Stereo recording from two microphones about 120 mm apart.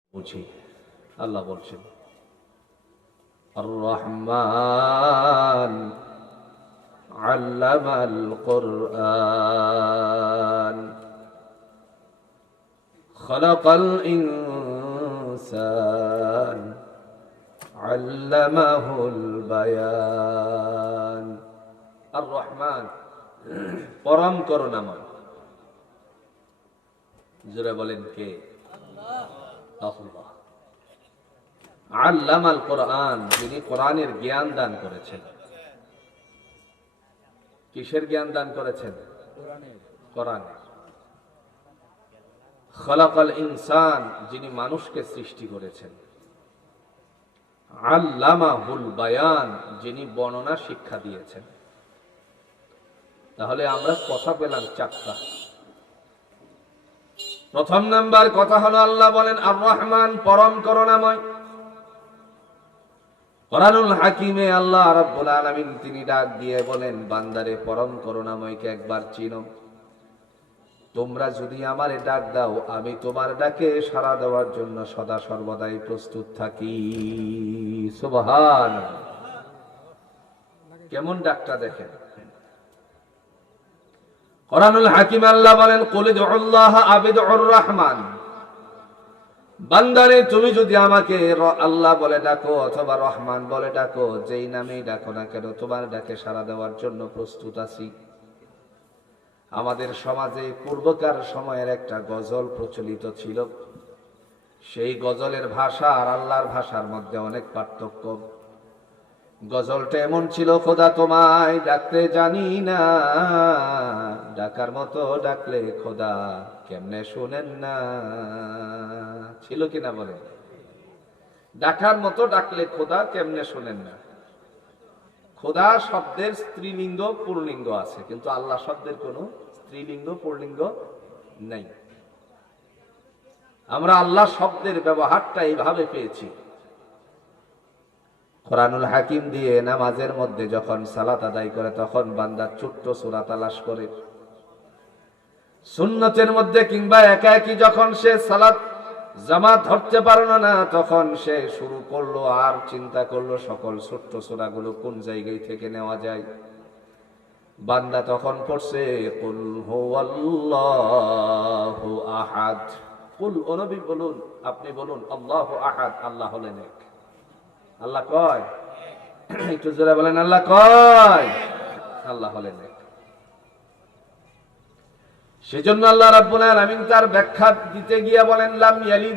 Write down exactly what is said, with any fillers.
বুঝি আল্লাহ বলছেন আর রহমান আল্লামাল কুরআন খালাকাল ইনসান আল্লামাহুল বায়ান। আর রহমান পরম করুণাময়, জোরে বলেন কে? আল্লাহ। আল্লামাল কোরআন, যিনি কোরআনের জ্ঞান দান করেছেন। কিসের জ্ঞান দান করেছেন? কোরআনের। খালাকাল ইনসান, যিনি মানুষকে সৃষ্টি করেছেন। আল্লামাহুল বায়ান, যিনি বর্ণনা শিক্ষা দিয়েছেন। তাহলে আমরা কথা পেলাম চারটা। প্রথম নাম্বার কথা হলো আল্লাহ বলেন আর রহমান পরম করুণাময়। কোরআনুল হাকিমে আল্লাহ রাব্বুল আলামিন তিনি ডাক দিয়ে বলেন বান্দারে পরম করুণাময়কে একবার চিনো। তোমরা যদি আমারে ডাক দাও আমি তোমার ডাকে সাড়া দেওয়ার জন্য সদা সর্বদাই প্রস্তুত থাকি। সুবহানাল্লাহ। কেমন ডাকটা দেখেন। কোরআনুল হাকিম আল্লাহ বলেন কুল উদউল্লাহ আবিদুর রহমান। বান্দারে তুমি যদি আমাকে আল্লাহ বলে ডাকো অথবা রহমান বলে ডাকো, যেই নামেই ডাকো না কেন তোমার ডাকে সাড়া দেওয়ার জন্য প্রস্তুত আছি। আমাদের সমাজে পূর্বকার সময়ের একটা গজল প্রচলিত ছিল। সেই গজলের ভাষা আর আল্লাহর ভাষার মধ্যে অনেক পার্থক্য। গজলটা এমন ছিল, খোদা তোমায় ডাকতে জানি না, ডাকার মতো ডাকলে খোদা কেমনে শুনেন না। ছিল কিনা বলে? ডাকার মতো ডাকলে খোদা কেমনে শুনেন না। খোদা শব্দের স্ত্রীলিঙ্গ পুল্লিঙ্গ আছে, কিন্তু আল্লাহ শব্দের কোনো স্ত্রীলিঙ্গ পুল্লিঙ্গ নেই। আমরা আল্লাহ শব্দের ব্যবহারটা এইভাবে পেয়েছি। কোরআনুল হাকিম দিয়ে নামাজের মধ্যে যখন সালাত আদায় করে তখন বান্দা ছোট্ট সূরা তালাশ করে। সুন্নতের মধ্যে কিংবা একা একই যখন সে সালাত জামাত ধরতে পারলো না তখন সে শুরু করলো আর চিন্তা করলো সকল ছোট্ট সূরাগুলো কোন জায়গায় থেকে নেওয়া যায়। বান্দা তখন পড়ছে কুল হুয়াল্লাহু আহাদ। কুল, ও নবী বলুন, আপনি বলুন আল্লাহু আহাদ, আল্লাহ হলেন এক। আল্লাহ কয়? একটু জোরে বলেন আল্লাহ কয়? আল্লাহ হলেন এক। সেজন্য আল্লাহ রাব্বুল আলামিন তার ব্যাখ্যা দিতে গিয়ে বলেন লাম ইয়ালিদ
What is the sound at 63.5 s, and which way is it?
Music, 5° left (ahead or behind).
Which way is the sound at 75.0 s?
20° left (ahead or behind).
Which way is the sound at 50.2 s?
5° left (ahead or behind).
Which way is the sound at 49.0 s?
5° left (ahead or behind).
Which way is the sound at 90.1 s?
5° left (ahead or behind).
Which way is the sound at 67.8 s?
5° left (ahead or behind).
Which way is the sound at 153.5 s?
25° left (ahead or behind).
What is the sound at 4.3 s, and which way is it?
Mantra, 10° left (ahead or behind).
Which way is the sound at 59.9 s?
10° left (ahead or behind).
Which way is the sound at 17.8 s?
5° left (ahead or behind).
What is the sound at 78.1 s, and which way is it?
A man's voice, 10° left (ahead or behind).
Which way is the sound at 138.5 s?
5° left (ahead or behind).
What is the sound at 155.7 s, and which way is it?
A man's voice, 10° left (ahead or behind).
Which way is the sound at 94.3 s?
5° left (ahead or behind).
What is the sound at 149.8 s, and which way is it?
A man's voice, 5° left (ahead or behind).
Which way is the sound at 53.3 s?
10° left (ahead or behind).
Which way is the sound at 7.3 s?
10° left (ahead or behind).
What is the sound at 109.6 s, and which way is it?
A man's voice, 5° left (ahead or behind).